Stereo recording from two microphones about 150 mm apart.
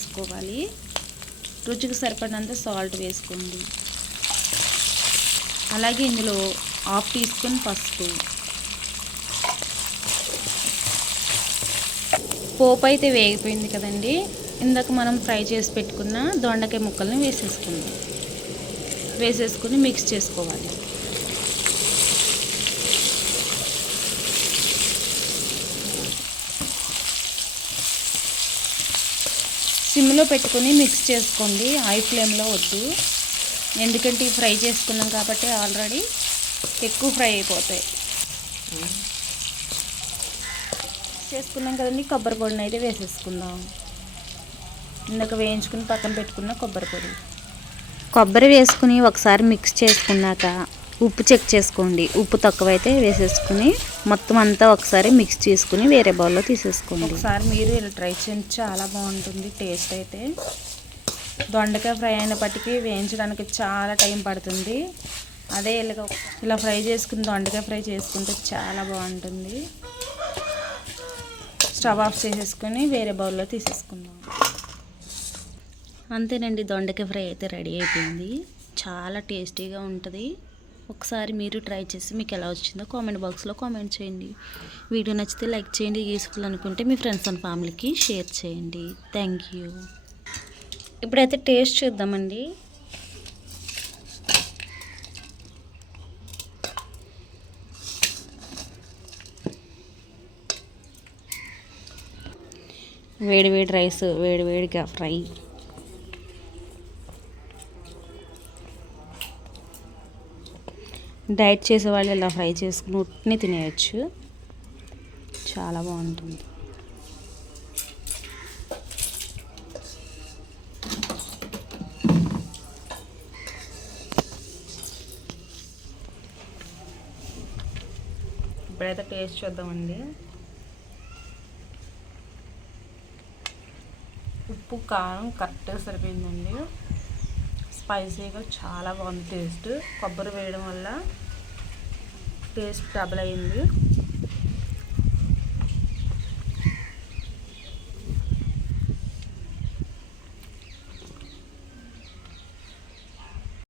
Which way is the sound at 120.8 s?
40° left (ahead or behind).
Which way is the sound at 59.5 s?
10° left (ahead or behind).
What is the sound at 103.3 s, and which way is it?
Speech, 25° left (ahead or behind).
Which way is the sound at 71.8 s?
10° left (ahead or behind).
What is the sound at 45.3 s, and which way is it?
Speech, 10° left (ahead or behind).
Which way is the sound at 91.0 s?
5° left (ahead or behind).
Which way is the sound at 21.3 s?
25° left (ahead or behind).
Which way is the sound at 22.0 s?
35° left (ahead or behind).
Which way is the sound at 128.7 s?
10° left (ahead or behind).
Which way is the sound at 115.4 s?
15° left (ahead or behind).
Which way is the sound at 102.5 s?
10° left (ahead or behind).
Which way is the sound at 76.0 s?
Centre (ahead or behind).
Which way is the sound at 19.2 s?
5° left (ahead or behind).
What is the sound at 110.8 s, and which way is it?
A woman's voice, 15° left (ahead or behind).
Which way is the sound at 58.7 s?
Centre (ahead or behind).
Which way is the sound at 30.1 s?
5° left (ahead or behind).